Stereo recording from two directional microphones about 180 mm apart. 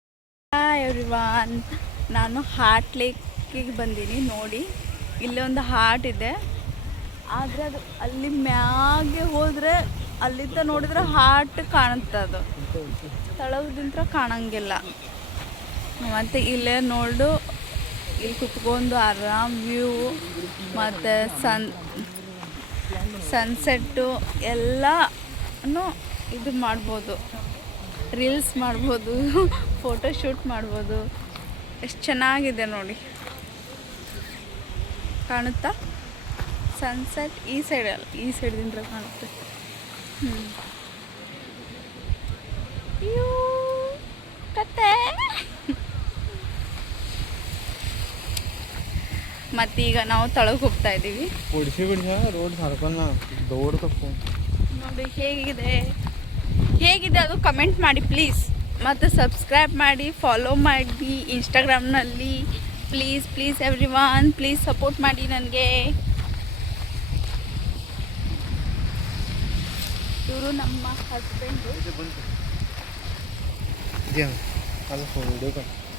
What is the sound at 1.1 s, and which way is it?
Speech, 10° left (ahead or behind).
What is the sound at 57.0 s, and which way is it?
Speech, 5° left (ahead or behind).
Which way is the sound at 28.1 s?
10° left (ahead or behind).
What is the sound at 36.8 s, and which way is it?
Speech, 15° right (ahead or behind).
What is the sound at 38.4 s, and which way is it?
Speech, 10° right (ahead or behind).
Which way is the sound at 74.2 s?
20° right (ahead or behind).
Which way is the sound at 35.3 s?
20° right (ahead or behind).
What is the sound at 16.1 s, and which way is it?
Speech, 10° left (ahead or behind).